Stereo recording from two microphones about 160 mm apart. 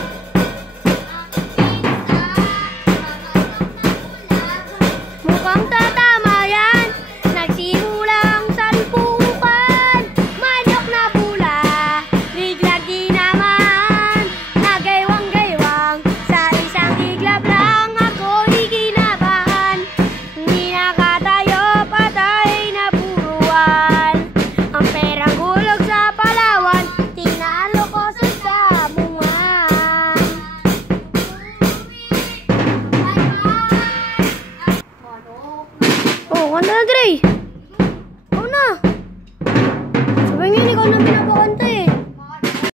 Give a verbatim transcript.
Mukhang tatama yan. Nagsimulang salpukan. Manok na pula, biglang di naman. Nagaywang-gaywang sa isang iglap lang. Ako'y kinabahan. Hindi nakatayo, patay na puruan. Ang perang hulog sa Palawan, tinalo ko sa sabungan. Oh, kanta na, Dre. Ikaw na. Sabi ngayon, ikaw na pinapakanta eh.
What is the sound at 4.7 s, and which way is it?
Music, centre (ahead or behind).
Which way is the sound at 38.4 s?
15° left (ahead or behind).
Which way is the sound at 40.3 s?
20° left (ahead or behind).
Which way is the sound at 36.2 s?
5° left (ahead or behind).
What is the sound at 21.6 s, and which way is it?
Music, centre (ahead or behind).